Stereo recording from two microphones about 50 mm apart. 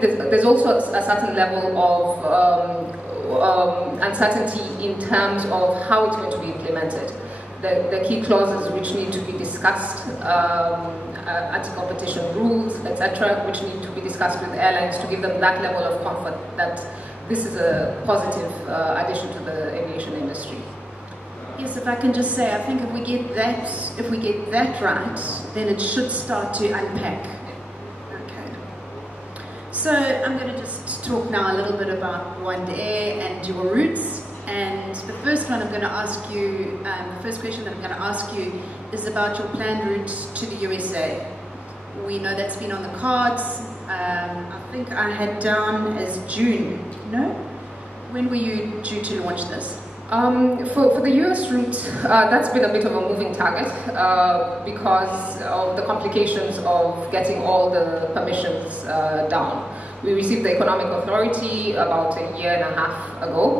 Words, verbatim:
There's, there's also a certain level of um, um, uncertainty in terms of how it's going to be implemented. The, the key clauses which need to be discussed, um, uh, anti-competition rules, et cetera, which need to be discussed with airlines to give them that level of comfort that this is a positive uh, addition to the aviation industry. Yes, if I can just say, I think if we get that, if we get that right, then it should start to unpack. Okay. So I'm going to just talk now a little bit about Rwanda Air and your routes. And the first one I'm going to ask you, um, the first question that I'm going to ask you is about your planned route to the U S A. We know that's been on the cards. Um, I think I had down as June. No? When were you due to launch this? Um, for, for the U S route, uh, that's been a bit of a moving target uh, because of the complications of getting all the permissions uh, down. We received the economic authority about a year and a half ago,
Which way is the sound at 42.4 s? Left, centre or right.
Right.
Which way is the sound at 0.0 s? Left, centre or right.
Right.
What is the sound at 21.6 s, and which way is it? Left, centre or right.
A woman's voice, right.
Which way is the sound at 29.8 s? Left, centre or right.
Right.